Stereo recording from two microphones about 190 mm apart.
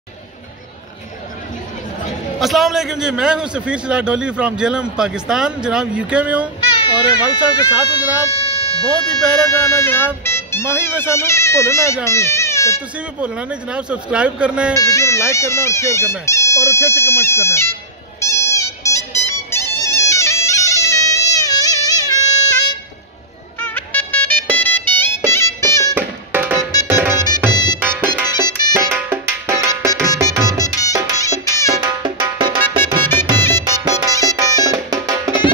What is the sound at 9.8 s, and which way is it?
Speech, 10° left (ahead or behind).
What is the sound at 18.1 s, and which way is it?
Music, 15° left (ahead or behind).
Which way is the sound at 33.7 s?
20° right (ahead or behind).